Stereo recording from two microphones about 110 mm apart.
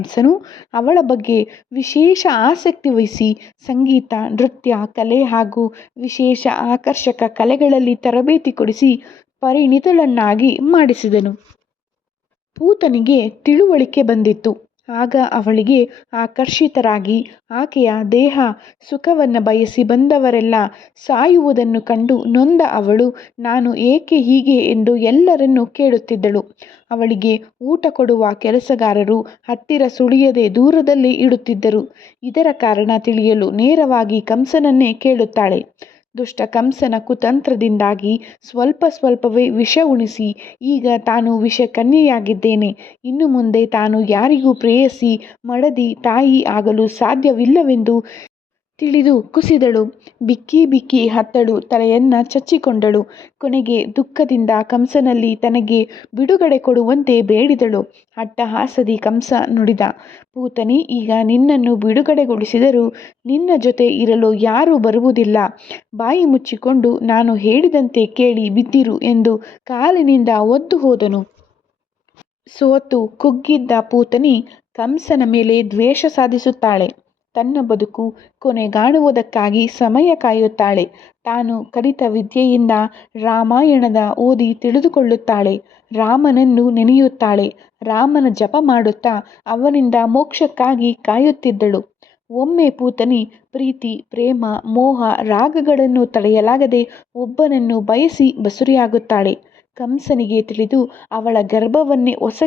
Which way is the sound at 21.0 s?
40° left (ahead or behind).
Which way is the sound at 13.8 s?
20° left (ahead or behind).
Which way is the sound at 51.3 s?
25° left (ahead or behind).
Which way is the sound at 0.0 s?
40° left (ahead or behind).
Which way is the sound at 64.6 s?
30° left (ahead or behind).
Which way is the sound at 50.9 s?
5° left (ahead or behind).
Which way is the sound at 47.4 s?
10° left (ahead or behind).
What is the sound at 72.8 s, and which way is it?
Speech, 35° left (ahead or behind).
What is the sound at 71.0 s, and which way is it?
Speech, 50° left (ahead or behind).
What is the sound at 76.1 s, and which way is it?
A woman's voice, 35° left (ahead or behind).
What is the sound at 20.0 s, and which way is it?
A woman's voice, 30° left (ahead or behind).